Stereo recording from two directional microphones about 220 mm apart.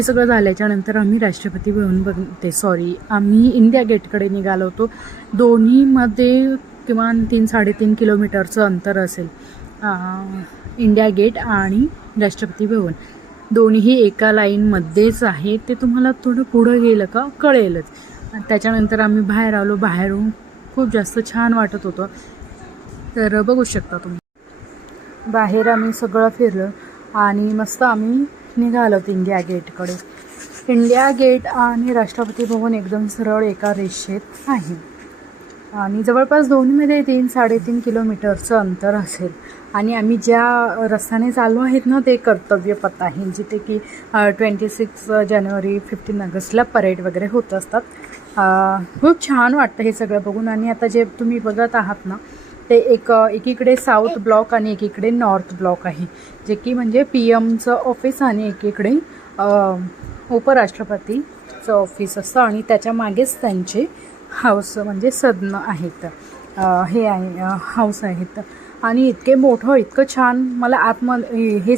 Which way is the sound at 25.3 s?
10° right (ahead or behind).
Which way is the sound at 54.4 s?
Centre (ahead or behind).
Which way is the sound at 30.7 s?
10° right (ahead or behind).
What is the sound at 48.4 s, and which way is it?
Speech, centre (ahead or behind).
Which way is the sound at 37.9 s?
Centre (ahead or behind).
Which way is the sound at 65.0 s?
10° right (ahead or behind).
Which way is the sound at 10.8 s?
20° right (ahead or behind).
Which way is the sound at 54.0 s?
10° left (ahead or behind).